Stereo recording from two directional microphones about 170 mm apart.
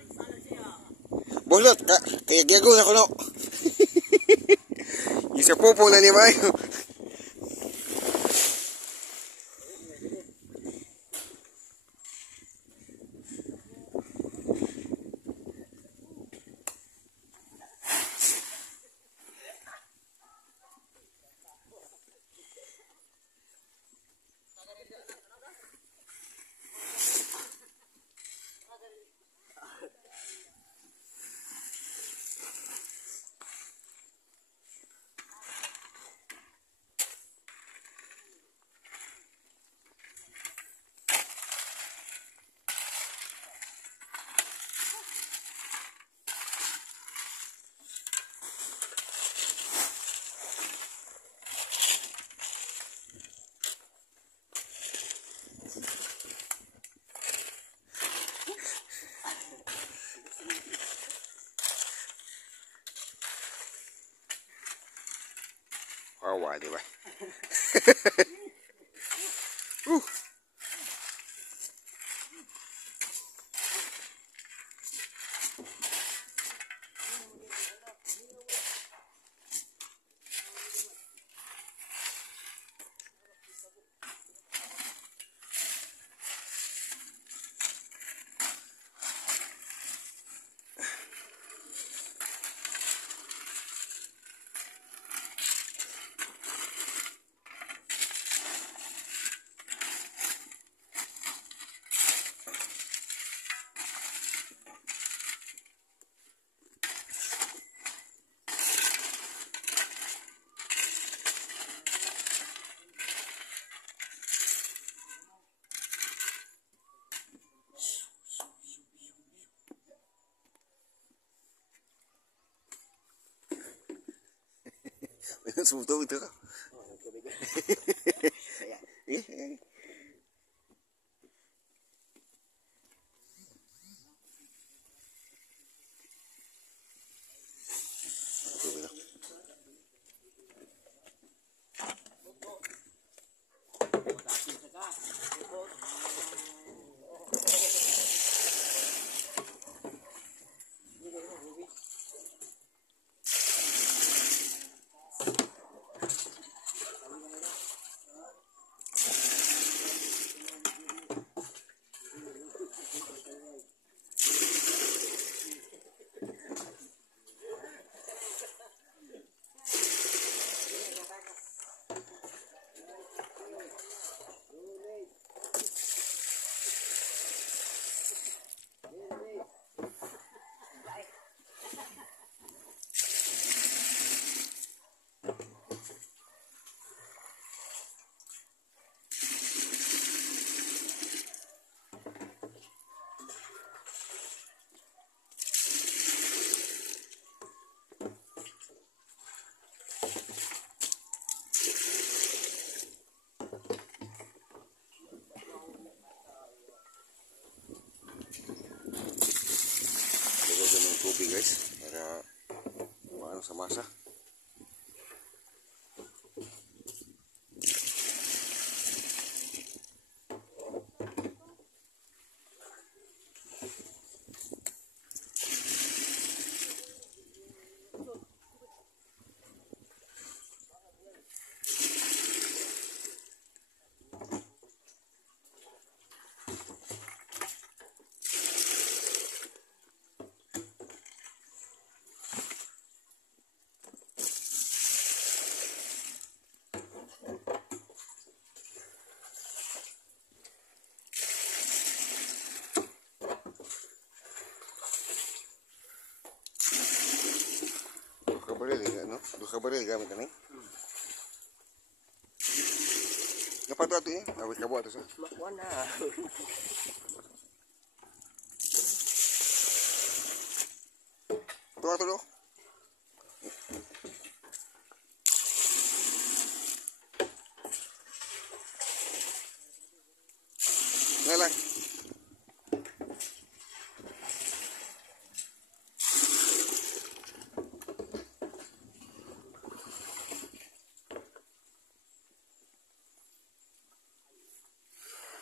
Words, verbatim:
Bolot, kaya gago na ko no. Isa popo na ni Mayo. Kawawa, di ba? uh. Subuto itu kan? Guys, para maano sa masa. No? Dua baril gamit na eh. Dapat tu tu eh. Awak kau buat tu sah. Mana? Tu tu tu. Nalang.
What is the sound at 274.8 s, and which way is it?
Water, 40° left (ahead or behind).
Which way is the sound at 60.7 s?
35° left (ahead or behind).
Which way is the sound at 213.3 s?
5° right (ahead or behind).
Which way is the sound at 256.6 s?
55° left (ahead or behind).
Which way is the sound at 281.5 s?
45° left (ahead or behind).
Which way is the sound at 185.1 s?
30° left (ahead or behind).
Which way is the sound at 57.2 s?
55° left (ahead or behind).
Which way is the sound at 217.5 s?
55° left (ahead or behind).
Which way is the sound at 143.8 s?
5° left (ahead or behind).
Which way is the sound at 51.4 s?
35° left (ahead or behind).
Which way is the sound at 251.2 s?
55° left (ahead or behind).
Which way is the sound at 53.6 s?
25° left (ahead or behind).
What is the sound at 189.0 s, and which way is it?
Water, 65° left (ahead or behind).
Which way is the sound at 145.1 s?
25° left (ahead or behind).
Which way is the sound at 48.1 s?
20° left (ahead or behind).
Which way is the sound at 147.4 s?
45° left (ahead or behind).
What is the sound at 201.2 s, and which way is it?
Water, 55° left (ahead or behind).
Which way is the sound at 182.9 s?
60° left (ahead or behind).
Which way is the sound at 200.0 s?
35° left (ahead or behind).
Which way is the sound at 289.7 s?
35° left (ahead or behind).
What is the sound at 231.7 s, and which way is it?
Water, 60° left (ahead or behind).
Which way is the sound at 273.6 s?
40° left (ahead or behind).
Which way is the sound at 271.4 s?
5° left (ahead or behind).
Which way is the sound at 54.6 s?
50° left (ahead or behind).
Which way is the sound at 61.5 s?
20° left (ahead or behind).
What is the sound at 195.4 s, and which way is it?
Water, 55° left (ahead or behind).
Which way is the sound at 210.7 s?
55° left (ahead or behind).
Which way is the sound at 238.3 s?
55° left (ahead or behind).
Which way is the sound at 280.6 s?
40° left (ahead or behind).